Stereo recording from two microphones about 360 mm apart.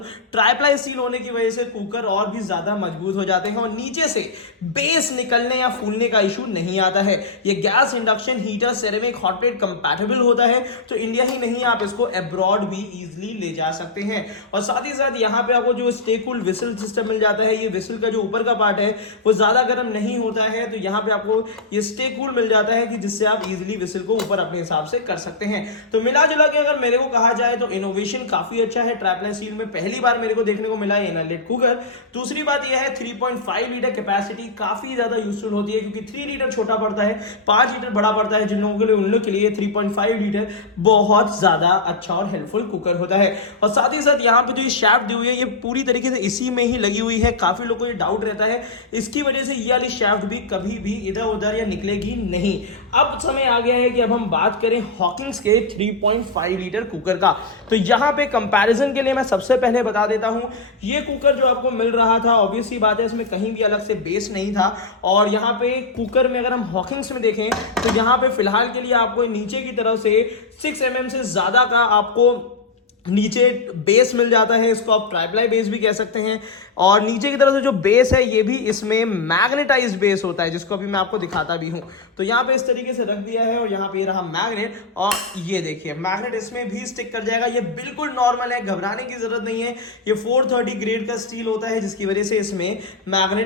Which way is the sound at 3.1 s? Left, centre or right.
Centre.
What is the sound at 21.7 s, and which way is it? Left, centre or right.
A man's voice, centre.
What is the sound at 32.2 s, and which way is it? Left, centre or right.
A man's voice, centre.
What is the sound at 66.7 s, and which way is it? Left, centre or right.
Speech, centre.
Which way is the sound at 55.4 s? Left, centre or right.
Centre.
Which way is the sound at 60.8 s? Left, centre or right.
Centre.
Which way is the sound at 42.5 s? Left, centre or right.
Centre.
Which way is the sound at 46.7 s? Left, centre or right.
Centre.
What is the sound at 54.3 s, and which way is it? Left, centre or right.
Speech, centre.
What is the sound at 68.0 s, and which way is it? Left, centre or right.
Speech, centre.